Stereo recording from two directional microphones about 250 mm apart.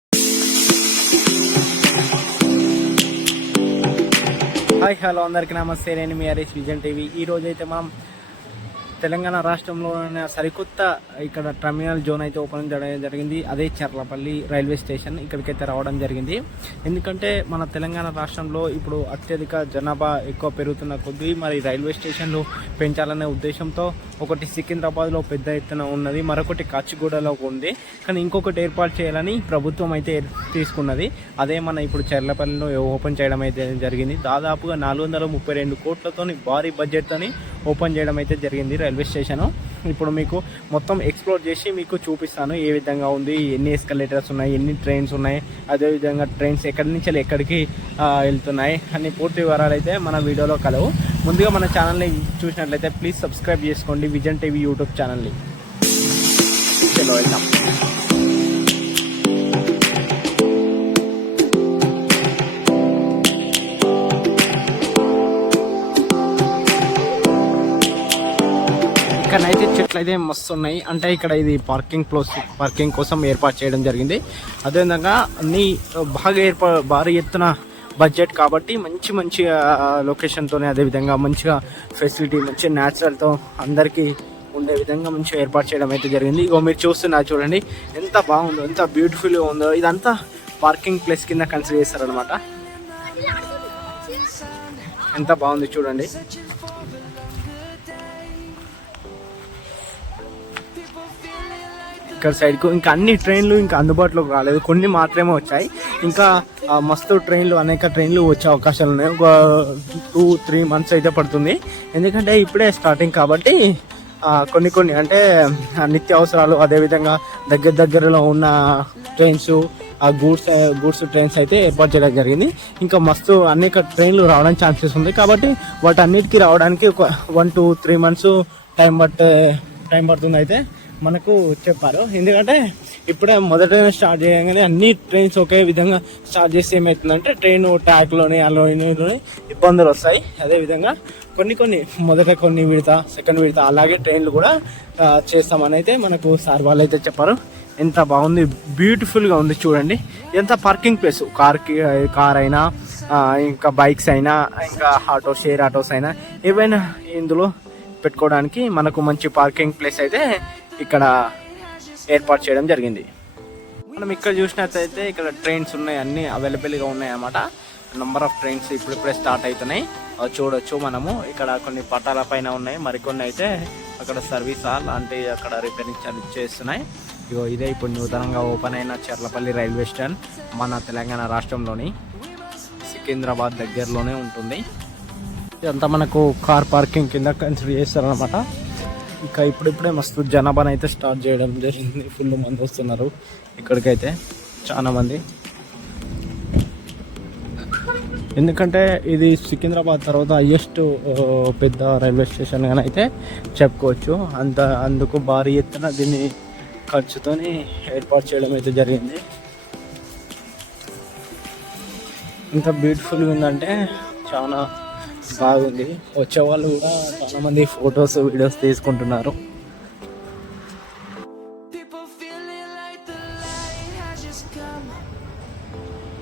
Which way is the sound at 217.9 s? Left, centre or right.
Centre.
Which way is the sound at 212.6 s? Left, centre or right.
Centre.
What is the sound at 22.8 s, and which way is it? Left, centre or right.
Speech, centre.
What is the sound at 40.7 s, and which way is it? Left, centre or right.
Speech, centre.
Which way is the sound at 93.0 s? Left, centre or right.
Left.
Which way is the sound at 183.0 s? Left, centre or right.
Centre.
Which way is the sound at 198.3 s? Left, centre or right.
Centre.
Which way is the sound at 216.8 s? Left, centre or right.
Right.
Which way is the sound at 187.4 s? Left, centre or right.
Centre.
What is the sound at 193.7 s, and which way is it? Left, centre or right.
Speech, centre.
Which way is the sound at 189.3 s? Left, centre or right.
Centre.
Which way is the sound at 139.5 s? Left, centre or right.
Centre.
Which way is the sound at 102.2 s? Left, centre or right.
Centre.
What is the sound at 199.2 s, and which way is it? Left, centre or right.
Speech, right.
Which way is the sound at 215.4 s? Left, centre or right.
Centre.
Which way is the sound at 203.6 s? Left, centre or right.
Centre.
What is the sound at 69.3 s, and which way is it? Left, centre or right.
A man's voice, centre.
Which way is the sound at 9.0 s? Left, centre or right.
Centre.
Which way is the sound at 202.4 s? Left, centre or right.
Centre.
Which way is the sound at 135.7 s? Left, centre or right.
Right.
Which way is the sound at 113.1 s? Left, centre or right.
Centre.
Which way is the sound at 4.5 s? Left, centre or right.
Centre.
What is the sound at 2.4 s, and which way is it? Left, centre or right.
Music, centre.